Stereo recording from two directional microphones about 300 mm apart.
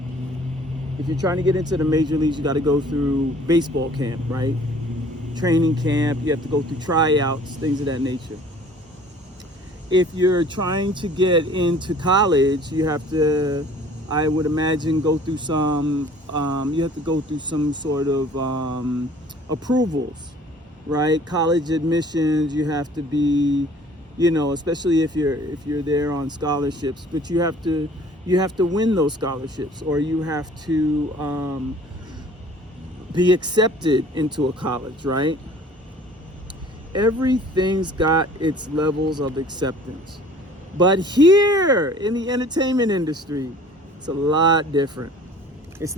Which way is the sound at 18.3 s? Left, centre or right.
Right.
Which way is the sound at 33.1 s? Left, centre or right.
Centre.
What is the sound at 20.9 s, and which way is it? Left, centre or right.
Speech, centre.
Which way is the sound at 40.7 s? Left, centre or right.
Centre.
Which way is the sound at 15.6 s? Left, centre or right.
Right.